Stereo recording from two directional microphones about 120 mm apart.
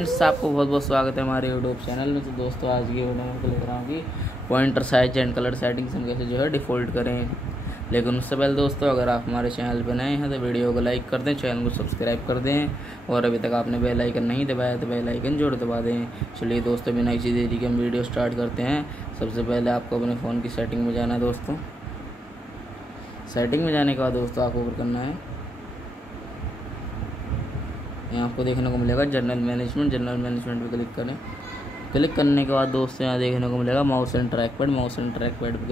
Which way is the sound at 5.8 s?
30° left (ahead or behind).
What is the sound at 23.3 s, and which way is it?
Speech, 25° left (ahead or behind).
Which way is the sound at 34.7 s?
55° left (ahead or behind).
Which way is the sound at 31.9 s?
35° left (ahead or behind).